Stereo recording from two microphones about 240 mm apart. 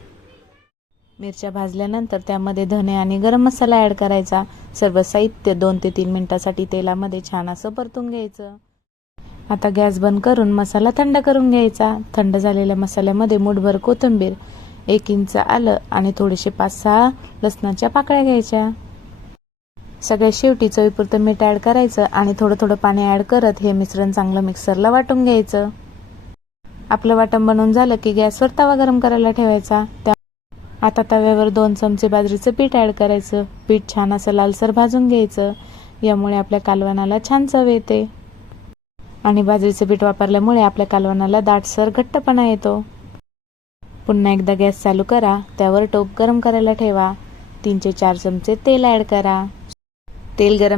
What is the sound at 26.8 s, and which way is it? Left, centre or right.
A woman's voice, centre.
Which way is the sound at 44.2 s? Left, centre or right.
Left.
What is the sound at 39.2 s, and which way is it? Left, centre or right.
Speech, left.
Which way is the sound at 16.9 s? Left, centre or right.
Centre.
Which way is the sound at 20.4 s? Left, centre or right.
Centre.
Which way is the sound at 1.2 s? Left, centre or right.
Left.